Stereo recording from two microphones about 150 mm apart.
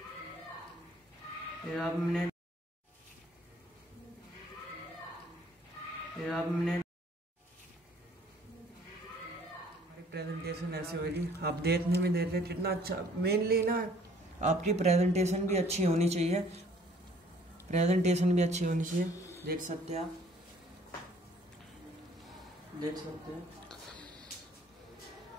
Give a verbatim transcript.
फिर अब मैंने फिर अब मैंने प्रेजेंटेशन ऐसे होगी, आप देखने में देख लेते इतना अच्छा। मेनली ना आपकी प्रेजेंटेशन भी अच्छी होनी चाहिए, प्रेजेंटेशन भी अच्छी होनी चाहिए। देख सकते हैं आप, देख सकते हैं।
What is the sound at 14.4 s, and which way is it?
Speech, 50° right (ahead or behind).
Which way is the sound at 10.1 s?
90° right.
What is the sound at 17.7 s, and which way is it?
Speech, 50° right (ahead or behind).